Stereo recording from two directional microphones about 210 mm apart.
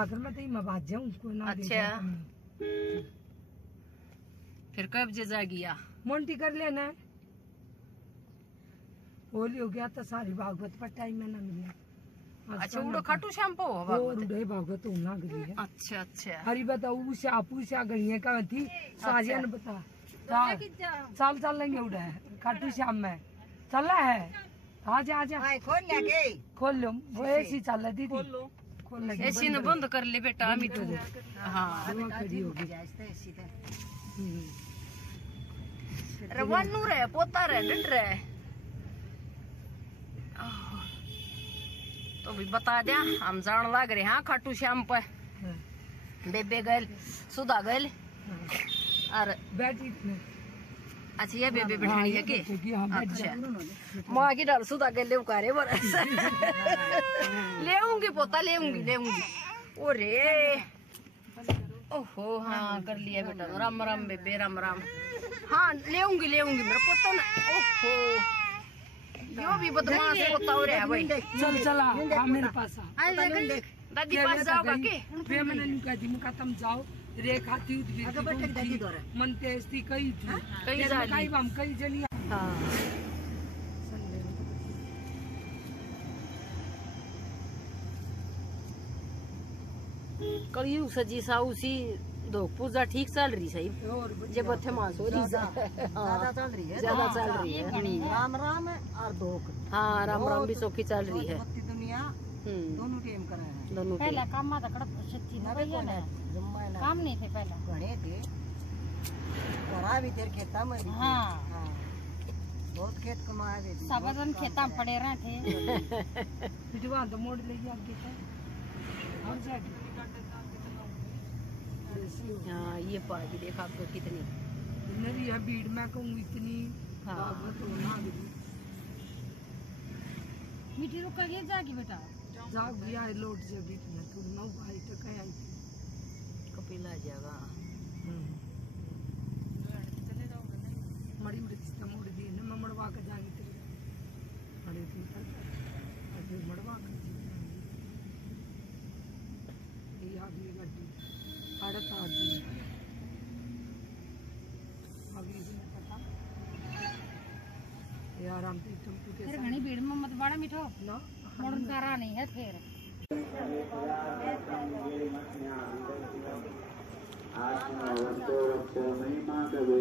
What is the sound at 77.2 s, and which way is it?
A man's voice, 35° left (ahead or behind).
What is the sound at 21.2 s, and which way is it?
Speech, 10° right (ahead or behind).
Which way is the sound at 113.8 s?
30° left (ahead or behind).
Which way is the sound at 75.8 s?
50° left (ahead or behind).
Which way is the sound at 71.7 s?
55° left (ahead or behind).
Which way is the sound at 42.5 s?
15° right (ahead or behind).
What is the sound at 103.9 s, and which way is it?
Speech, 25° left (ahead or behind).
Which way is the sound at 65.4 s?
15° right (ahead or behind).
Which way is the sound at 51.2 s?
15° left (ahead or behind).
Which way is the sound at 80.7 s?
10° left (ahead or behind).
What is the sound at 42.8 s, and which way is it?
Speech, 10° left (ahead or behind).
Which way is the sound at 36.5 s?
10° left (ahead or behind).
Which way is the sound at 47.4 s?
20° left (ahead or behind).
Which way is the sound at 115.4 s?
Centre (ahead or behind).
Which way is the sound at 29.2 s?
5° right (ahead or behind).